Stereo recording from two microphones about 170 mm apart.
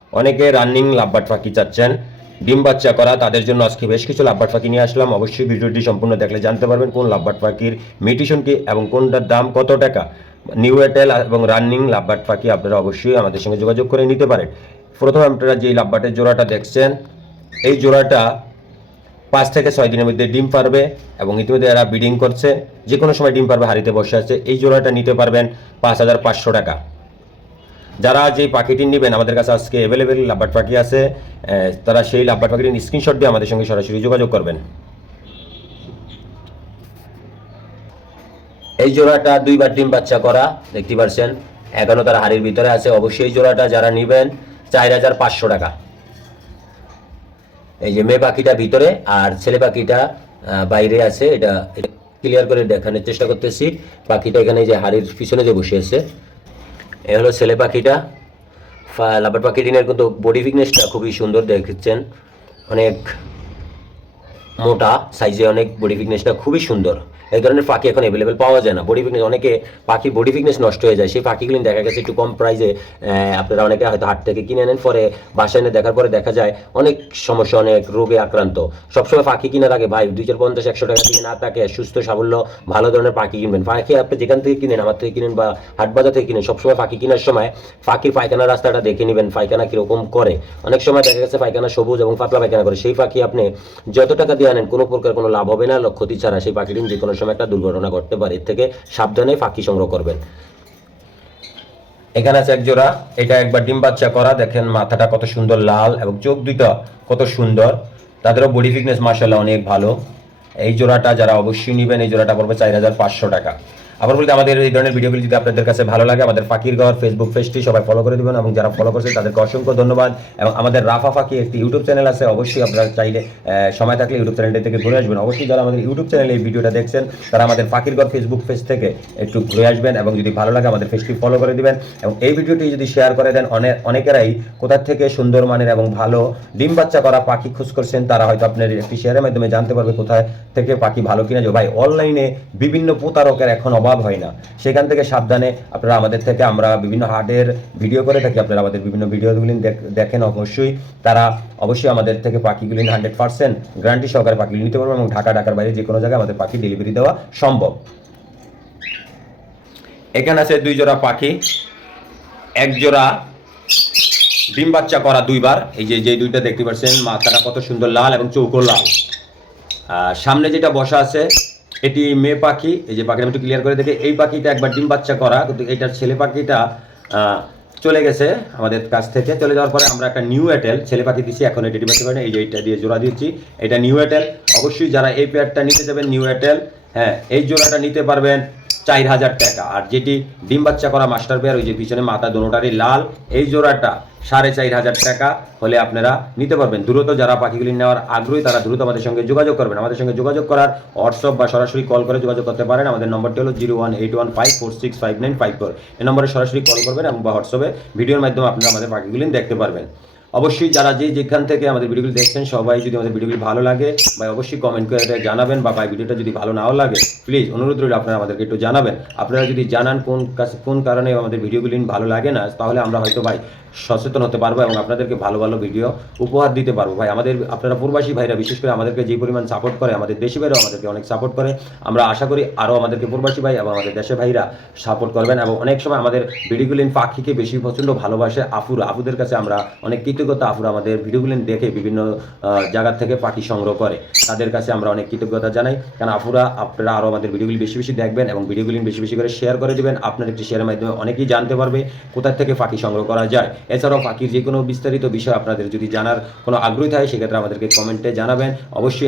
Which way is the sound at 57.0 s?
5° left (ahead or behind).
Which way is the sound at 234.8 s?
10° right (ahead or behind).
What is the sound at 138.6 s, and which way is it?
Speech, 15° left (ahead or behind).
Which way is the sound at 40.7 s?
20° left (ahead or behind).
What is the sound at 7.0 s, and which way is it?
A man's voice, 35° left (ahead or behind).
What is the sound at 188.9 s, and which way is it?
A man's voice, 5° left (ahead or behind).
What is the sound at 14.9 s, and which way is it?
A man's voice, 20° left (ahead or behind).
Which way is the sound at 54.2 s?
35° left (ahead or behind).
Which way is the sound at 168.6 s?
15° right (ahead or behind).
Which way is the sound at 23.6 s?
20° left (ahead or behind).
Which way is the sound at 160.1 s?
5° left (ahead or behind).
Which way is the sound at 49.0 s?
20° left (ahead or behind).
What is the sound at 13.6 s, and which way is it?
A man's voice, 30° left (ahead or behind).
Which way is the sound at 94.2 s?
10° left (ahead or behind).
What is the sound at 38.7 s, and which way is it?
Speech, 25° left (ahead or behind).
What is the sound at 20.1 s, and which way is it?
A man's voice, 30° left (ahead or behind).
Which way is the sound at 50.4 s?
30° left (ahead or behind).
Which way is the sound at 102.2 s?
20° left (ahead or behind).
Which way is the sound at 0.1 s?
25° left (ahead or behind).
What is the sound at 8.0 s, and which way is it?
A man's voice, 20° left (ahead or behind).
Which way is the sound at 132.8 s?
15° left (ahead or behind).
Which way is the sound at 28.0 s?
20° left (ahead or behind).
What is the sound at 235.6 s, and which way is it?
Speech, 5° right (ahead or behind).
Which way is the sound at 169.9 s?
Centre (ahead or behind).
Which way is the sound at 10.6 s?
15° left (ahead or behind).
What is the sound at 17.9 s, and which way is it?
A man's voice, 30° left (ahead or behind).